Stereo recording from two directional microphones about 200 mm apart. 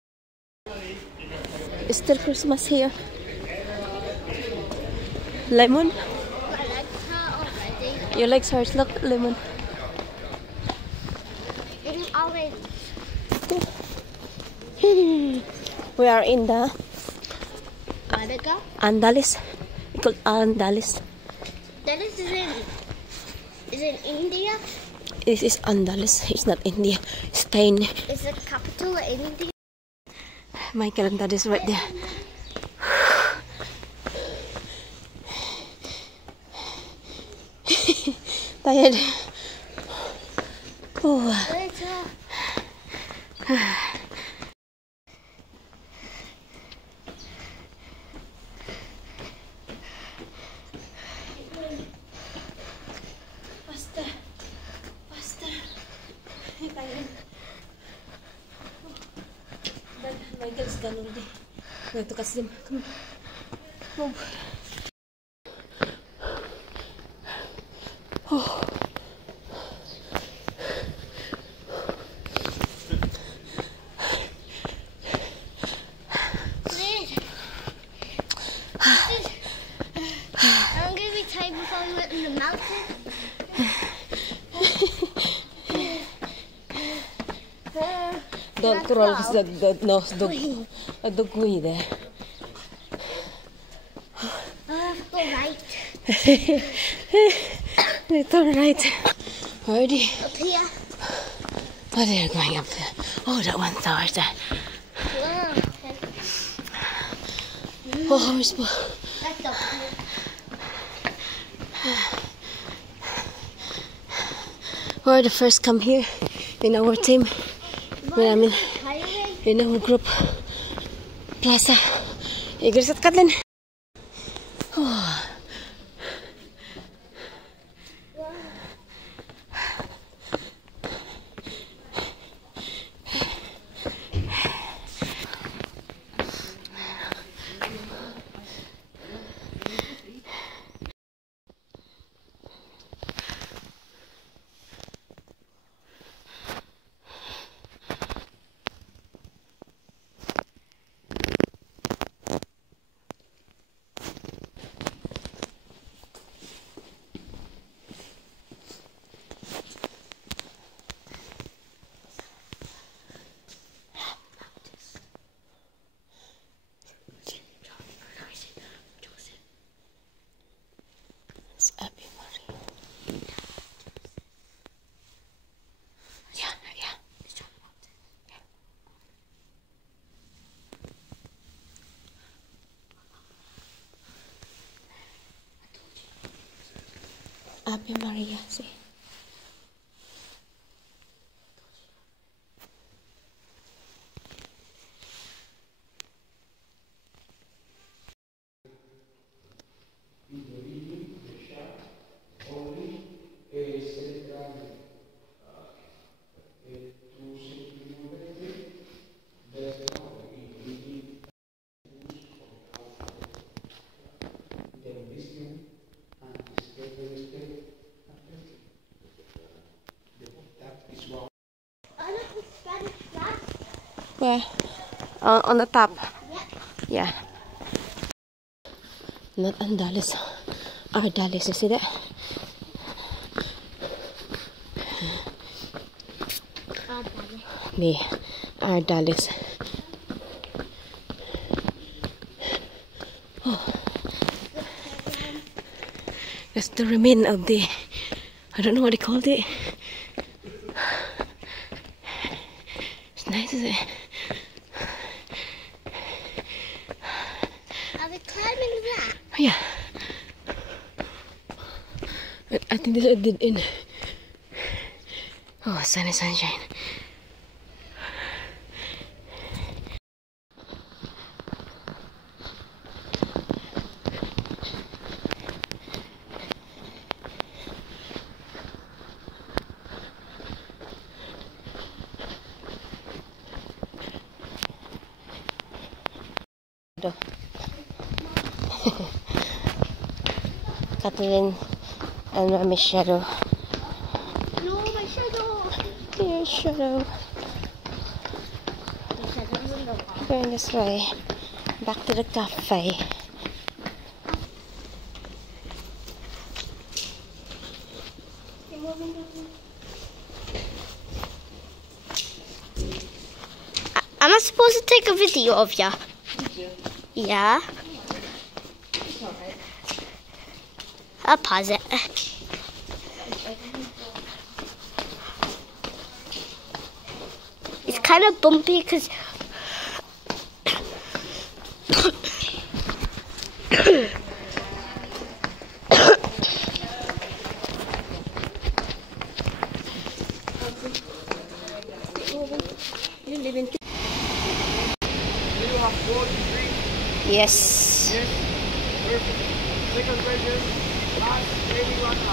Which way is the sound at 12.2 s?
50° left (ahead or behind).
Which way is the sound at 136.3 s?
15° left (ahead or behind).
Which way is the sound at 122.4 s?
20° left (ahead or behind).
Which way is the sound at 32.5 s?
10° right (ahead or behind).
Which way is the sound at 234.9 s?
30° left (ahead or behind).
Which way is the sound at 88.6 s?
30° left (ahead or behind).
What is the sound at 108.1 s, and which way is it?
Speech, centre (ahead or behind).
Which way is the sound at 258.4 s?
50° left (ahead or behind).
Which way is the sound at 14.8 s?
30° left (ahead or behind).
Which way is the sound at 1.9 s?
20° right (ahead or behind).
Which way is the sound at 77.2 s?
20° right (ahead or behind).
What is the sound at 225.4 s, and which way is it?
Speech, 15° left (ahead or behind).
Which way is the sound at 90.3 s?
10° left (ahead or behind).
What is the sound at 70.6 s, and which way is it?
Sniff, centre (ahead or behind).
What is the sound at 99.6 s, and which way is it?
Speech, centre (ahead or behind).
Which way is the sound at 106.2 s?
10° left (ahead or behind).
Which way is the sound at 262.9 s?
25° left (ahead or behind).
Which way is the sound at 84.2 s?
20° left (ahead or behind).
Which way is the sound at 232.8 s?
20° left (ahead or behind).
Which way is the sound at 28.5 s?
50° left (ahead or behind).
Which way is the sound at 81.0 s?
35° left (ahead or behind).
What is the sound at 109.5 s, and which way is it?
Clip-clop, 20° left (ahead or behind).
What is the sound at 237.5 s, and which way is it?
Speech, 25° left (ahead or behind).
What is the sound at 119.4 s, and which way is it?
Speech, 40° left (ahead or behind).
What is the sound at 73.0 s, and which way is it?
Sniff, 20° right (ahead or behind).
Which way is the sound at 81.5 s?
10° right (ahead or behind).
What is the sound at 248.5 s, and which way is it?
Speech, centre (ahead or behind).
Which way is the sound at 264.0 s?
10° left (ahead or behind).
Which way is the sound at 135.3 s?
20° left (ahead or behind).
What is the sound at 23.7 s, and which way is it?
A woman's voice, 50° left (ahead or behind).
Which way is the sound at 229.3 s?
20° left (ahead or behind).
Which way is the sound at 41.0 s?
5° left (ahead or behind).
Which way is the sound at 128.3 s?
10° right (ahead or behind).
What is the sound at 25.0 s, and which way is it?
Speech, centre (ahead or behind).